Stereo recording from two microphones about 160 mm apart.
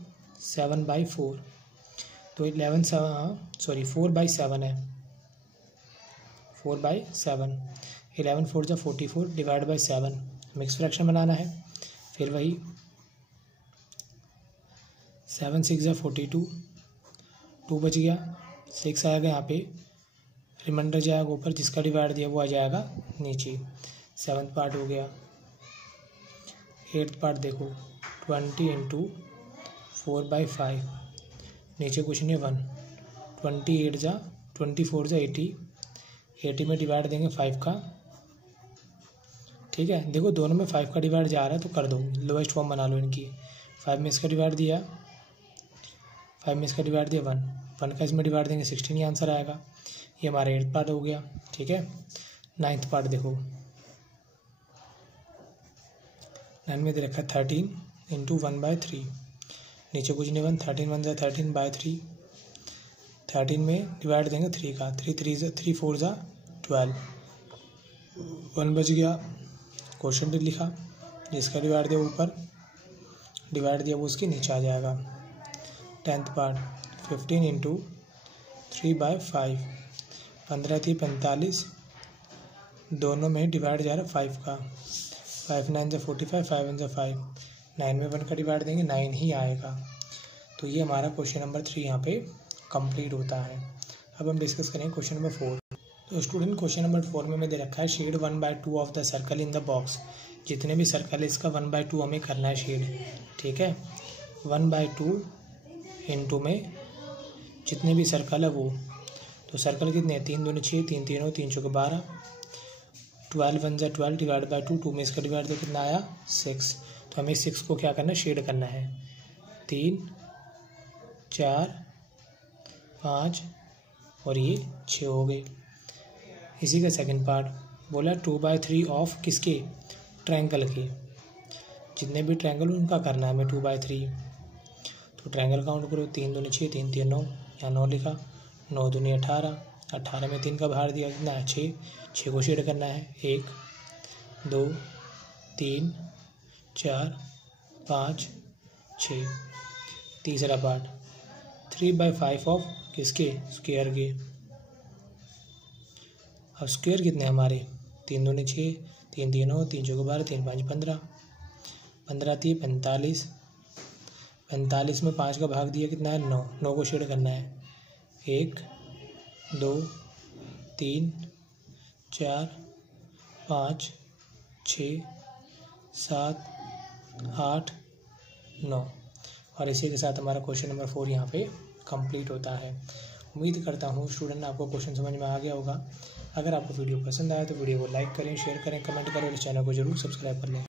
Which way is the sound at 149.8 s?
55° right (ahead or behind).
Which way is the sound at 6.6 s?
55° right (ahead or behind).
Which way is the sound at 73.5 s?
35° right (ahead or behind).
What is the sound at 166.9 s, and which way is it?
Speech, 45° right (ahead or behind).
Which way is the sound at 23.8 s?
50° right (ahead or behind).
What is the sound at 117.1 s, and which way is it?
Speech, 55° right (ahead or behind).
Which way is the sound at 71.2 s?
45° right (ahead or behind).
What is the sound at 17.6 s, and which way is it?
Speech, 50° right (ahead or behind).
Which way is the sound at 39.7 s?
45° right (ahead or behind).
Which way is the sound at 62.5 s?
45° right (ahead or behind).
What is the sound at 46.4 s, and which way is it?
A man's voice, 50° right (ahead or behind).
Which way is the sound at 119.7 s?
55° right (ahead or behind).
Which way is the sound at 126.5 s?
60° right (ahead or behind).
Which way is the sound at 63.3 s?
45° right (ahead or behind).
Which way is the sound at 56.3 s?
45° right (ahead or behind).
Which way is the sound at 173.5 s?
45° right (ahead or behind).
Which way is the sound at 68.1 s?
50° right (ahead or behind).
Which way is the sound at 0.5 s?
55° right (ahead or behind).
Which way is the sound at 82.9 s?
45° right (ahead or behind).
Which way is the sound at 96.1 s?
45° right (ahead or behind).